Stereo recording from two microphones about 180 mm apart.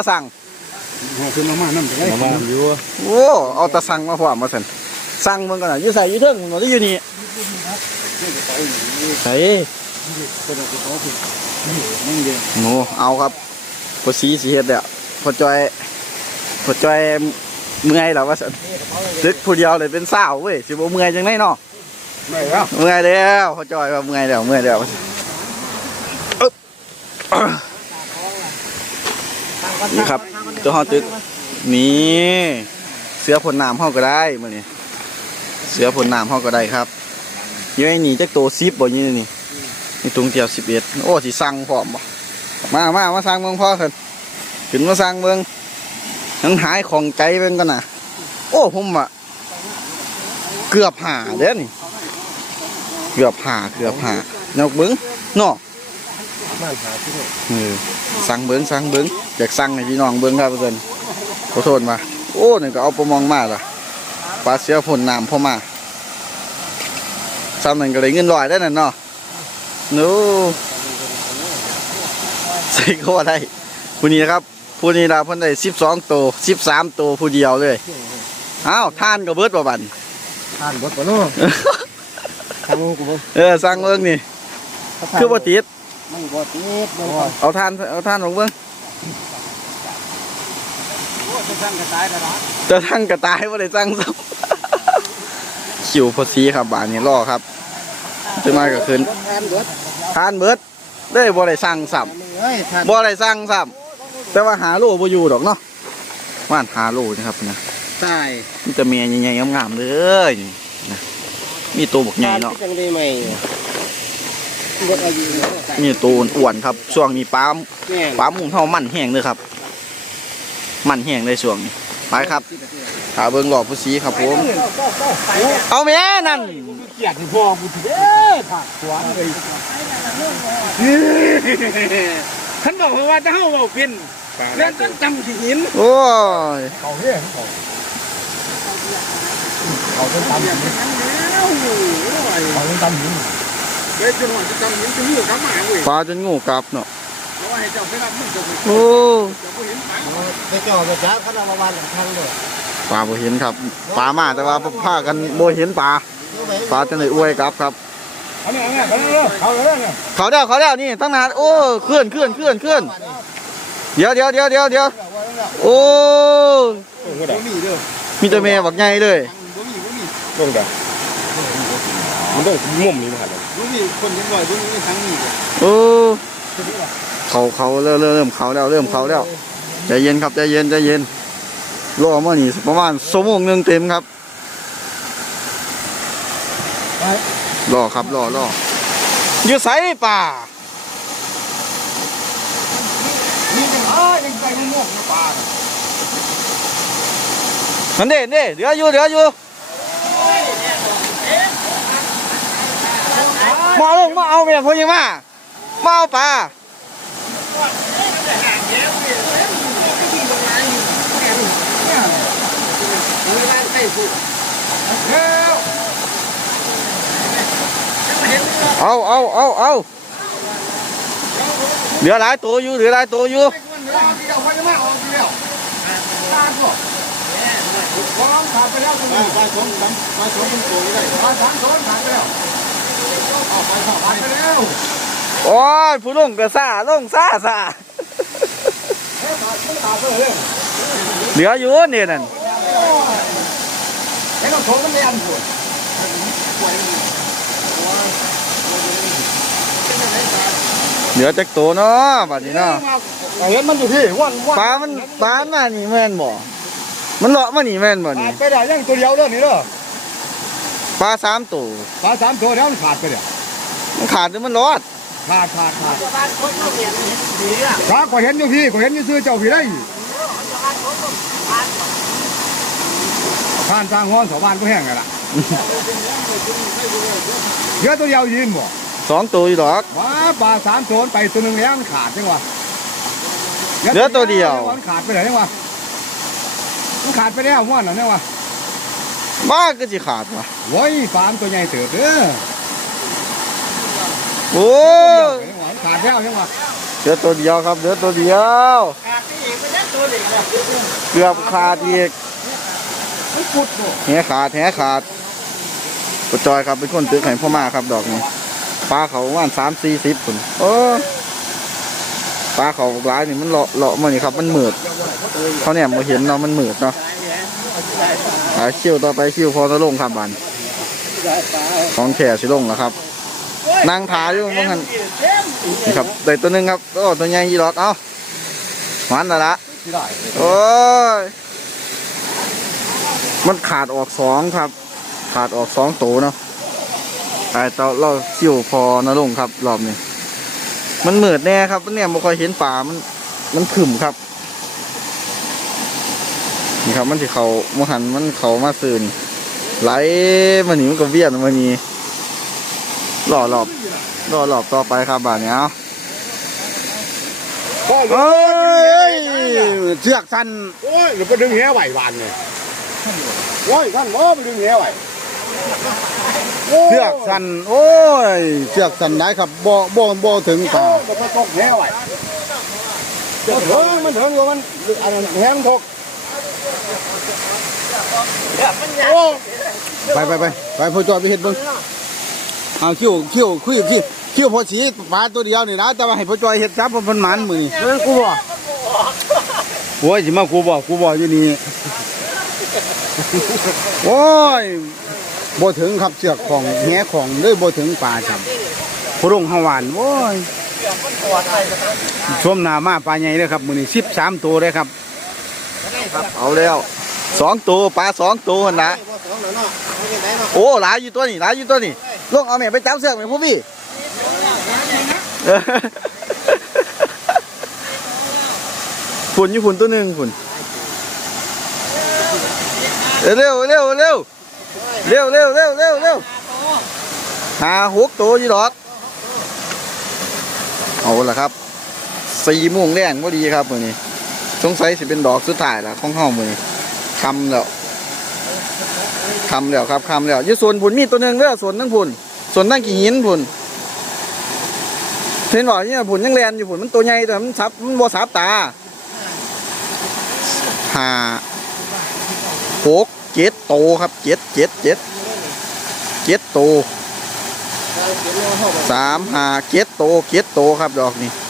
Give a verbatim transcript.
สั่งหอขึ้นมาๆน้ำจะได้มาอยู่โอ้เอาตะสั่งมาพร้อมมาสั่นสั่งมันก็น่ะอยู่ใส่อยู่เทิงหนูที่อยู่นี่ใส่หนูเอาครับพอสีสีเห็ดเดี๋ยวพอจอยพอจอยเมื่อยแล้วว่าลึกผู้เดียวเลยเป็นสาวเว้ยสิบโมเมื่อยจังไงเนาะเมื่อยแล้วเมื่อยแล้วพอจอยว่าเมื่อยแล้วเมื่อยแล้วนี่ครับตัวห้องตึกนี่เสือผลน้ำห้องก็ได้มาเนี่ยเสือผลน้ำห้องก็ได้ครับยังไงนี่จักโตซิบบ่ยี่นี่นี่ตรงเดียวสิบเอ็ดโอ้สิสั่งพร้อมบ่มามามาสั่งเมืองพ่อเถอะขึ้นมาสั่งเมืองทั้งหายของใจเป็นกันนะโอ้ผมอ่ะเกือบหาเด้อนี่เกือบหาเกือบหาเนาะเบิ้งเนาะเออสั่งเบิ้งสั่งเบิ้งอยากสั่งให้พี่น้องเบิ้งครับเพื่อนขอโทษมาโอ้นี่ก็เอาประมองมาละปลาเสือผลน้ำพ่อมาซ้ำหนึ่งก็เลยเงินลอยได้นั่นเนาะนู้ใส่ก็ได้ผู้นี้นะครับผู้นี้เราเพิ่นได้สิบสองตัวสิบสามตัวผู้เดียวเลยอ้าวท่านก็เบิดประบันท่านเบิดปะเนาะสั่งกูเออสั่งเบิ้งนี่คือบ่ติดเอาท่านเอาท่านของเบิ้งจะสั่งกระต่ายจะสั่งกระต่ายว่าได้สั่งซ้ำคิวพอซีครับบานนี้ล่อครับจะมาก็คืนทานเบิดได้บ่ได้สั่งซ้ำบ่ได้สั่งซ้ำแต่ว่าหาโลบ่อยู่ดอกเนาะว่านหาโลนะครับนะใช่มันจะมีใหญ่ๆงามๆเลยนะมีตัวบกใหญ่เนาะมีตัวอ้วนครับช่วงนี้ปลาปลาหมุนเท่ามันแห้งเลยครับมันแห้งเลยช่วงนี้ไปครับหาเบิ้งหลอกผู้ชี้ครับผมเอาแม่นั่นเกียดพอกูเด้อผักหวานเลยท่านบอกว่าจะเข้าเอาเป็นแล้วต้องจำหินโอ้ยเขาเฮ้ยเขาต้องจำหินเขาต้องจำหินเดี๋ยวจะหอนจะจำหินจะงูกลับมาเว้ยปลาจะงูกลับเนาะโอ้ไปจ่อไปจ้าเขาเอามาวันหลังทันเลยปลาโบเห็นครับปลามาแต่ว่าผ้ากันโบเห็นปลาปลาจะไหนอวยครับครับเขาเดียวเขาเดียวนี่ตั้งนานโอ้เคลื่อนเคลื่อนเคลื่อนเคลื่อนเดี๋ยวเดี๋ยวเดี๋ยวเดี๋ยวเดี๋ยวโอ้มีแต่แม่บักใหญ่เลยต้องได้มันต้องมุ่มนี่มั้งคนยังลอยต้องมีทั้งนี้โอ้เขาเขาเริ่มเริ่มเขาแล้วเริ่มเขาแล้วใจเย็นครับใจเย็นใจเย็นรอมาหนีประมาณชั่วโมงนึงเต็มครับรอครับรอรออยู่ไสป่านั่นเด้เด้เดี๋ยวอยู่เดี๋ยวอยู่มาลงมาเอาเมียคนยังมามาเอาปลาเอาเอาเอาเอาเหลือหลายตัวอยู่เหลือหลายตัวอยู่โอ้ยผู้ลุงกระซ่าลุงซ่าซ่า เหลืออยู่เนี่ยนั่นไอ้เราโถมันไม่อันถูกเหลือจากตัวเนาะแบบนี้เนาะเห็นมันอยู่ที่วันปลามันปลาหน้านี่แม่นบ่มันเลาะมานี่แม่นบ่นี่ไปได้ยังตัวเดียวเด้อนี่เด้อปลาสามตัวปลาสามตัวแล้วมันขาดไปเดี๋ยวมันขาดหรือมันรอดขาดขาดขาดปลาก็เห็นอยู่พี่ก็เห็นอยู่ซื้อเจ้าพี่ได้ผ่านทางห้องชาวบ้านก็แห้งไงล่ะเยอะตัวเดียวยืนบ่สองตัวอยู่ดอกว้าปลาสามตัวไปตัวหนึ่งแล้วมันขาดจังวะเยอะตัวเดียวมันขาดไปไหนจังวะมันขาดไปแล้วม้วนหรอเนี่ยวะบ้าก็จะขาดวะโว้ยฟาร์มตัวใหญ่เถิดเด้อโอ้ขาดแล้วจังวะเยอะตัวเดียวครับเยอะตัวเดียวเกือบขาดอีกแหขาดแหขาดกระจอยครับเป็นคนตื้อไข่พ่อมาครับดอกนี้ปลาเขาว่านสามสี่สิบคนโอ้ปลาเขาร้ายนี่มันเลาะเลาะมานี่ครับมันมืดเขาเนี่ยมาเห็นเนาะมันมืดเนาะหาคิวต่อไปคิวพอจะลงครับบันของแฉสิลงแล้วครับนางทาอยู่มั้งกันนี่ครับได้ตัวนึงครับโอ้ตัวใหญ่ยี่หลอกเอ้าหวานแล้วละโอ้ยมันขาดออกสองครับขาดออกสองตัวเนาะไอ้เราเราคิวพอนะลงครับรอบนี้มันมืดแน่ครับเนี่ยไม่ค่อยเห็นป่ามันมันขึ้นครับนี่ครับมันที่เขามหันมันเขามาซื่นไหลมันหนีมันก็เวียนมันนี่รอรอบรอรอบต่อไปครับบ่านี้เอาเฮ้ยเชือกสั้นโอ้ยเดี๋ยวไปดึงแหไหวบานเลยโอ้ยสั้นโอ้ไปดึงแหไหวเชือกสั้นโอ้ยเชือกสั้นได้ครับบ่บ่บ่ถึงป่ามันตกแหไหวเดี๋ยวเถิงมันเถิงกว่ามันอันนั้นแหมันตกไปไปไปไปพอจอดไปเห็ดบ้างเอาคิ้วคิ้วคุยคิ้วคิ้วพอสีปลาตัวเดียวนี่นะแต่ว่าให้พอจอยเห็ดจับมันมันมือนี่เรื่องกูบ่โอ้ยสิมากูบ่กูบ่อยู่นี่โอ้ยบ่ถึงครับเสือกของแง่ของเลยบ่ถึงปลาจับพรุ่งหวานโอ้ยชมหน้ามาปลาใหญ่เลยครับมือนี่สิบสามตัวเลยครับเอาแล้วสองตัวปลาสองตัวนะโอ้หลายอยู่ตัวนี้หลายอยู่ตัวนี้ลงเอาแม่ไปจับเสือกไหมพวกพี่ฝุ่นอยู่ฝุ่นตัวหนึ่งฝุ่นเร็วเร็วเร็วเร็วเร็วเร็วเร็วเร็วเร็วหาหกตัวยี่หลอดเอาละครับสี่โมงแรงก็ดีครับมือนี้สงสัยสิเป็นดอกสุดท้ายแล้วของห้องมือนี้คำแล้วคำแล้วครับคำแล้วยี่ส่วนผุนมีตัวหนึ่งเด้อส่วนนั่งผุนส่วนนั่งกี่หินผุนเห็นบอกเนี่ยผุนยังแรงอยู่ผุนมันตัวใหญ่แต่มันซับมันบัวซับตาห้าหกเจ็ดโตครับเจ็ดเจ็ดเจ็ดเจ็ดโตสามห้าเจ็ดโตเจ็ดโตครับดอกนี้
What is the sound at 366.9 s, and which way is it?
Speech, 15° right (ahead or behind).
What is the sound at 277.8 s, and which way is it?
Speech, 60° left (ahead or behind).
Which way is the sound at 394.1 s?
15° right (ahead or behind).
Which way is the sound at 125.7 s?
5° right (ahead or behind).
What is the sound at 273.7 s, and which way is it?
Speech, 65° left (ahead or behind).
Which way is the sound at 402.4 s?
10° right (ahead or behind).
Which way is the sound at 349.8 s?
5° right (ahead or behind).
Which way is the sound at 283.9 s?
5° left (ahead or behind).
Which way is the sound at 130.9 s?
60° left (ahead or behind).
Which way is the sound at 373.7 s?
35° right (ahead or behind).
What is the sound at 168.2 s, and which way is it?
Speech, 5° right (ahead or behind).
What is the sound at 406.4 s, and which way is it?
Speech, 15° right (ahead or behind).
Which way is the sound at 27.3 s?
Centre (ahead or behind).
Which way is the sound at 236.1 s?
10° left (ahead or behind).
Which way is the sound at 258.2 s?
45° left (ahead or behind).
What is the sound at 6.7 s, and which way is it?
Speech, 10° left (ahead or behind).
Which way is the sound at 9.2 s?
25° left (ahead or behind).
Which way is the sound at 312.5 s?
10° right (ahead or behind).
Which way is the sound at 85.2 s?
10° left (ahead or behind).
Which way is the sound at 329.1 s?
5° right (ahead or behind).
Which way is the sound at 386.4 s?
15° right (ahead or behind).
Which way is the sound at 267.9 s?
60° left (ahead or behind).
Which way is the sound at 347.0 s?
5° right (ahead or behind).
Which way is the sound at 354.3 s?
25° right (ahead or behind).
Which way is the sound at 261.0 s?
Centre (ahead or behind).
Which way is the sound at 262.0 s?
60° left (ahead or behind).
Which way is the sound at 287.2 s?
65° left (ahead or behind).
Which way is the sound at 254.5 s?
10° right (ahead or behind).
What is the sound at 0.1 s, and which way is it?
Speech, 10° left (ahead or behind).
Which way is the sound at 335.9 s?
10° left (ahead or behind).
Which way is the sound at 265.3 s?
55° left (ahead or behind).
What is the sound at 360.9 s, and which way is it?
Speech, 55° right (ahead or behind).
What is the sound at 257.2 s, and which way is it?
Speech, 10° right (ahead or behind).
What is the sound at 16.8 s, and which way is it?
Speech, 15° left (ahead or behind).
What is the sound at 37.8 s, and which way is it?
Speech, 15° left (ahead or behind).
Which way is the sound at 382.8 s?
30° right (ahead or behind).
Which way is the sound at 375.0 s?
50° right (ahead or behind).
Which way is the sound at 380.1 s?
20° right (ahead or behind).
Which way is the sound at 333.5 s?
10° right (ahead or behind).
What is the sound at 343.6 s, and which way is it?
Speech, 20° right (ahead or behind).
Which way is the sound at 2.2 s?
60° right (ahead or behind).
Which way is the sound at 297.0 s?
10° right (ahead or behind).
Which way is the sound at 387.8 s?
10° left (ahead or behind).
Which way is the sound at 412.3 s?
20° left (ahead or behind).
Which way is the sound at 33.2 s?
15° left (ahead or behind).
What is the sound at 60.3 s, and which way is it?
Speech, 10° right (ahead or behind).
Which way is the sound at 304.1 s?
5° right (ahead or behind).